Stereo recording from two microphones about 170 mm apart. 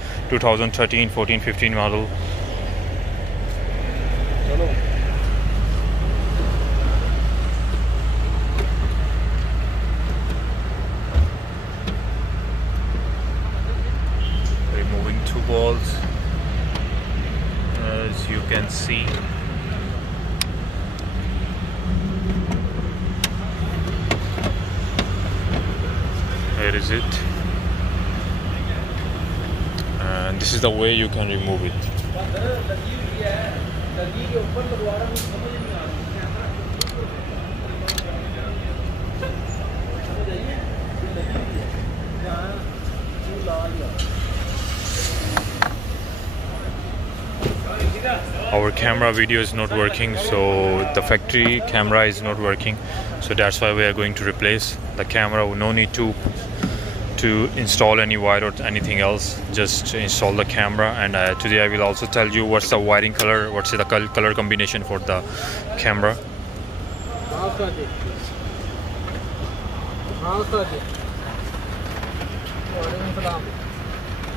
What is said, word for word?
twenty thirteen, fourteen, fifteen model. Removing two balls, as you can see. Here is it, and this is the way you can remove it. Our camera video is not working, so the factory camera is not working, so that's why we are going to replace the camera. No need to to install any wire or anything else, just install the camera. And uh, today I will also tell you what's the wiring color, what's the color combination for the camera.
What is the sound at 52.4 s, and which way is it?
Speech, 5° left (ahead or behind).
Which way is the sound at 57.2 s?
30° left (ahead or behind).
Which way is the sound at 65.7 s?
15° left (ahead or behind).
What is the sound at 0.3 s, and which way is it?
Speech, 20° left (ahead or behind).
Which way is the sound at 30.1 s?
30° left (ahead or behind).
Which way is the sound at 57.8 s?
10° left (ahead or behind).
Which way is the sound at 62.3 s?
30° left (ahead or behind).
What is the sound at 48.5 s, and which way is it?
Speech, 15° left (ahead or behind).